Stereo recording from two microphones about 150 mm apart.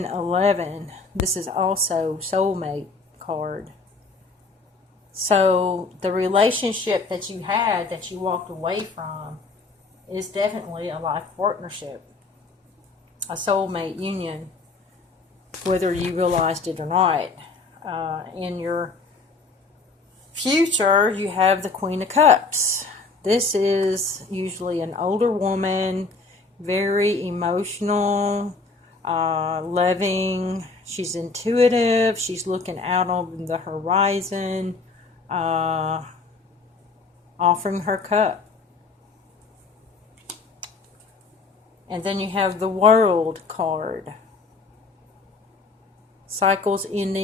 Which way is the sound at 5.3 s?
45° right (ahead or behind).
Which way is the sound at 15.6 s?
55° right (ahead or behind).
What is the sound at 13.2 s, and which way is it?
A woman's voice, 35° right (ahead or behind).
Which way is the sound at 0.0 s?
45° right (ahead or behind).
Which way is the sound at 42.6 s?
40° right (ahead or behind).